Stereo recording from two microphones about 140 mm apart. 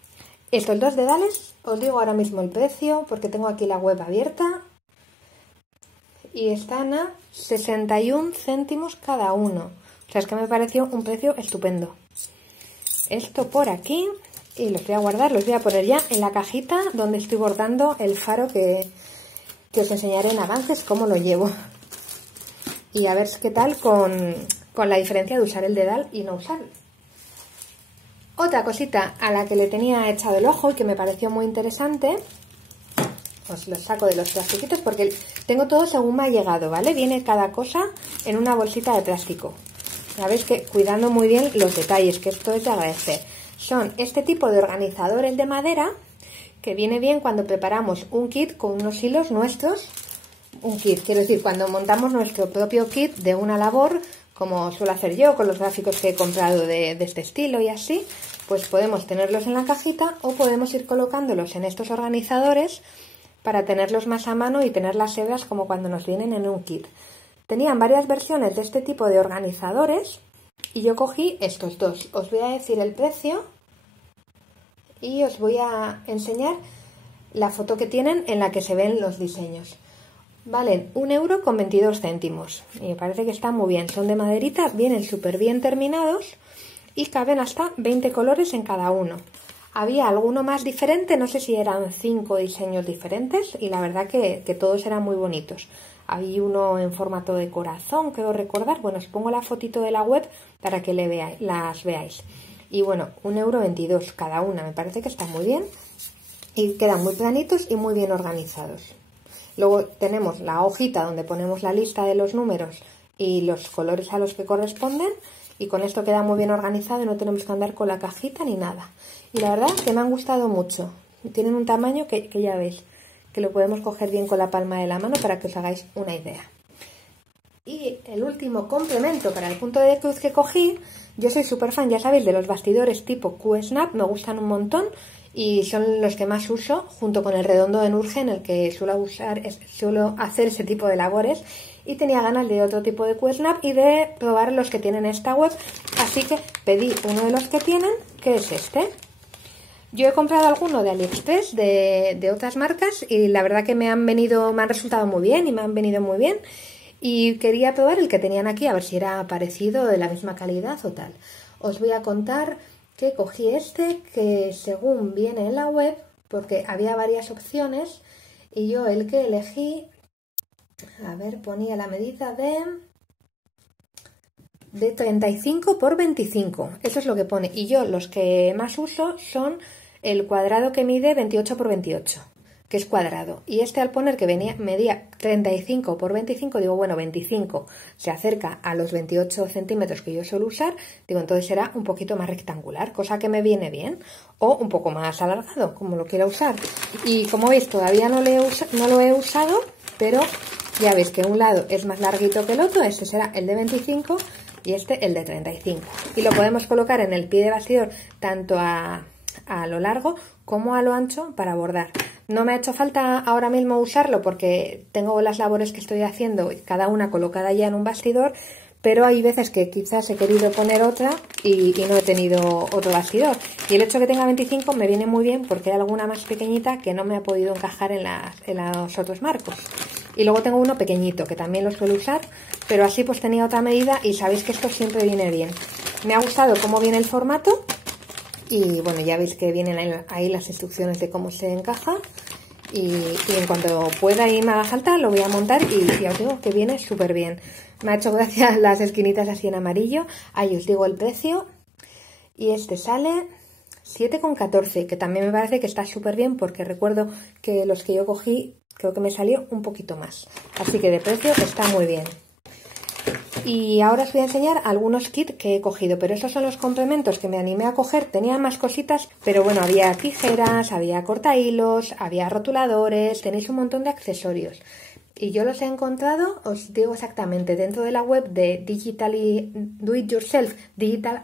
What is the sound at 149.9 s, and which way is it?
Speech, 10° right (ahead or behind).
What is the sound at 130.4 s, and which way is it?
Speech, 15° right (ahead or behind).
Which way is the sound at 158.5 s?
Centre (ahead or behind).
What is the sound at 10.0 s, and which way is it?
Speech, 5° right (ahead or behind).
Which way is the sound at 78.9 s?
25° left (ahead or behind).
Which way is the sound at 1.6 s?
30° left (ahead or behind).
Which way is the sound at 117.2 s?
15° right (ahead or behind).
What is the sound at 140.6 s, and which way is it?
A woman's voice, 15° left (ahead or behind).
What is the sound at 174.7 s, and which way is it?
Speech, 25° left (ahead or behind).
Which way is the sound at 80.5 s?
25° left (ahead or behind).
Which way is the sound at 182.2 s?
Centre (ahead or behind).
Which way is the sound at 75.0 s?
30° left (ahead or behind).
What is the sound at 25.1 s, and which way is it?
A woman's voice, 15° left (ahead or behind).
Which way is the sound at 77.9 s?
10° left (ahead or behind).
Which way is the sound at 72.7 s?
25° left (ahead or behind).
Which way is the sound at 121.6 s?
15° right (ahead or behind).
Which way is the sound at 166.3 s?
25° left (ahead or behind).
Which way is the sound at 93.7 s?
15° right (ahead or behind).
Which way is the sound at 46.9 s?
10° right (ahead or behind).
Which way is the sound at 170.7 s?
35° left (ahead or behind).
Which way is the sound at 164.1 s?
25° left (ahead or behind).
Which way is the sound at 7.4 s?
15° left (ahead or behind).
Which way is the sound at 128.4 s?
20° right (ahead or behind).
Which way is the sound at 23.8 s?
15° right (ahead or behind).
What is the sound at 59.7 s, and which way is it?
Speech, 25° right (ahead or behind).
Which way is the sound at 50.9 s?
30° right (ahead or behind).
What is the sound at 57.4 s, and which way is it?
Speech, 5° right (ahead or behind).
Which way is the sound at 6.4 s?
35° left (ahead or behind).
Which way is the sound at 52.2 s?
10° right (ahead or behind).